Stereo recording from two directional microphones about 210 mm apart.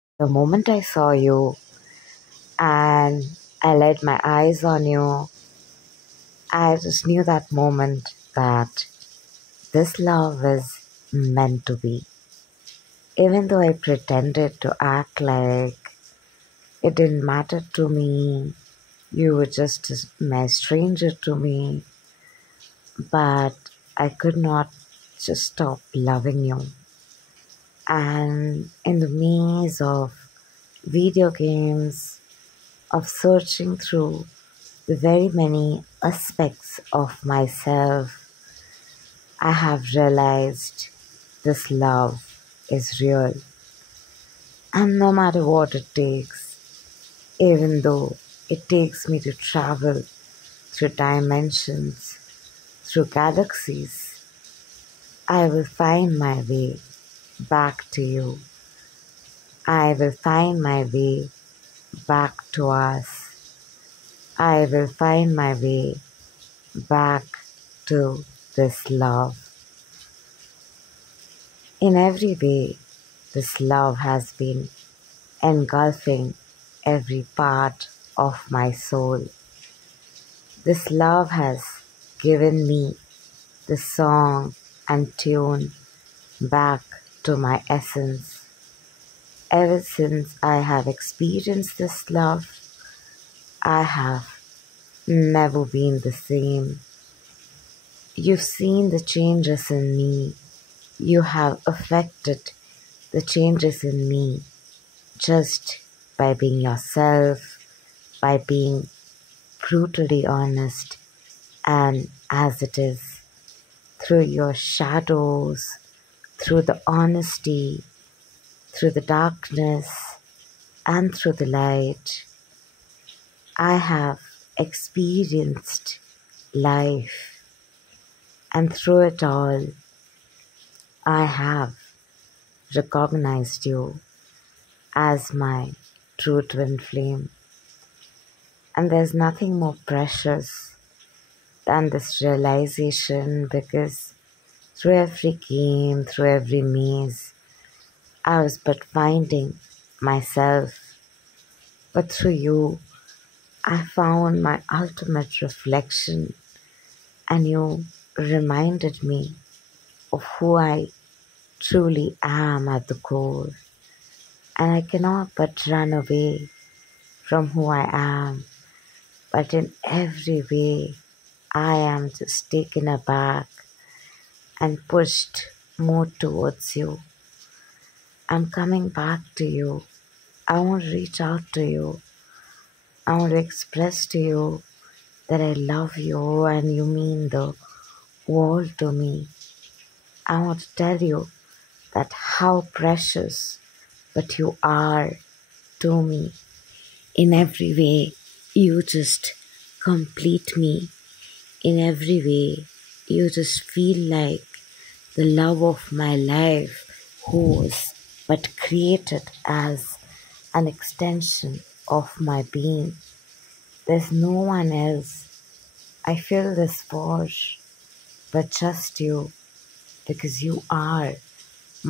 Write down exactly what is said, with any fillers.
the moment I saw you and I laid my eyes on you, I just knew that moment that this love is meant to be. Even though I pretended to act like it didn't matter to me, you were just my stranger to me, but I could not just stop loving you. And in the maze of video games, of searching through the very many aspects of myself, I have realized this love is real. And no matter what it takes, even though it takes me to travel through dimensions, through galaxies, I will find my way back to you. I will find my way back to us. I will find my way back to this love. In every way, this love has been engulfing every part of my soul. This love has given me the song and tune back to my essence. Ever since I have experienced this love, I have never been the same. You've seen the changes in me. You have affected the changes in me just by being yourself, by being brutally honest and as it is, through your shadows, through the honesty, through the darkness, and through the light. I have experienced life, and through it all, I have recognized you as my true twin flame. And there's nothing more precious than this realization, because through every game, through every maze, I was but finding myself. But through you, I found my ultimate reflection, and you reminded me of who I truly am at the core. And I cannot but run away from who I am, but in every way, I am just taken aback and pushed more towards you. I'm coming back to you. I want to reach out to you. I want to express to you that I love you and you mean the world to me. I want to tell you that how precious but you are to me. In every way, you just complete me. In every way, you just feel like the love of my life, who was but created as an extension of my being. There's no one else I feel this for but just you, because you are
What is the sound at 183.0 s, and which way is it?
Speech, 15° left (ahead or behind).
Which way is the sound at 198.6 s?
35° left (ahead or behind).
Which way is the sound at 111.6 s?
15° left (ahead or behind).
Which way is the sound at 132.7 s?
20° left (ahead or behind).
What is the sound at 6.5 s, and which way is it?
Speech, 20° left (ahead or behind).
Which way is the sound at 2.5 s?
15° left (ahead or behind).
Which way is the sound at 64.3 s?
20° left (ahead or behind).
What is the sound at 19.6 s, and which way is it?
Speech, 45° left (ahead or behind).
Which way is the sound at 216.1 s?
10° left (ahead or behind).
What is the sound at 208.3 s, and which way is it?
Speech, 25° left (ahead or behind).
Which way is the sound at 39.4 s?
20° left (ahead or behind).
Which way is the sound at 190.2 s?
15° left (ahead or behind).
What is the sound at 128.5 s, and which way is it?
Speech, 15° left (ahead or behind).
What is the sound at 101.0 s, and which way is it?
Speech, 20° left (ahead or behind).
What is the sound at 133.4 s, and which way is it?
Speech, 40° left (ahead or behind).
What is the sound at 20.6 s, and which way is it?
Speech, 20° left (ahead or behind).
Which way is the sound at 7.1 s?
15° left (ahead or behind).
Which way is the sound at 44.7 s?
15° left (ahead or behind).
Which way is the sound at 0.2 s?
25° left (ahead or behind).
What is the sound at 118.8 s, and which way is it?
Speech, 15° left (ahead or behind).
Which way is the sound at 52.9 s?
20° left (ahead or behind).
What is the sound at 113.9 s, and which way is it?
Speech, 20° left (ahead or behind).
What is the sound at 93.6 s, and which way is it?
Speech, 20° left (ahead or behind).